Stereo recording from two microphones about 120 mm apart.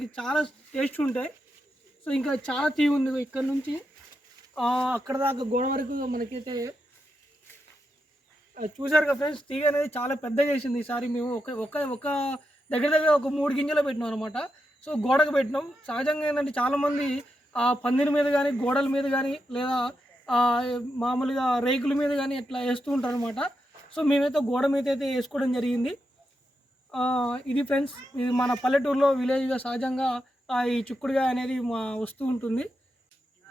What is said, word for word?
చాలా టేస్ట్ ఉంటాయి. సో ఇంకా చాలా తీవి ఉంది. ఇక్కడ నుంచి అక్కడ దాకా గోడ వరకు మనకైతే చూసారు కదా ఫ్రెండ్స్. తీగ అనేది చాలా పెద్దగా వేసింది ఈసారి. మేము ఒక ఒక ఒక దగ్గర దగ్గర ఒక మూడు గింజలు పెట్టినాం అనమాట. సో గోడకు పెట్టినాం. సహజంగా ఏంటంటే చాలామంది ఆ పందిరి మీద కానీ గోడల మీద కానీ లేదా మామూలుగా రేకుల మీద కానీ ఇట్లా వేస్తూ ఉంటారు అనమాట. సో మేమైతే గోడ మీద అయితే వేసుకోవడం జరిగింది. ఇది ఫ్రెండ్స్, ఇది మన పల్లెటూరులో విలేజ్గా సహజంగా ఈ చిక్కుడుగా అనేది మా వస్తూ ఉంటుంది.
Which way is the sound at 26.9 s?
5° left (ahead or behind).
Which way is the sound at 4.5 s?
Centre (ahead or behind).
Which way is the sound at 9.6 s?
20° left (ahead or behind).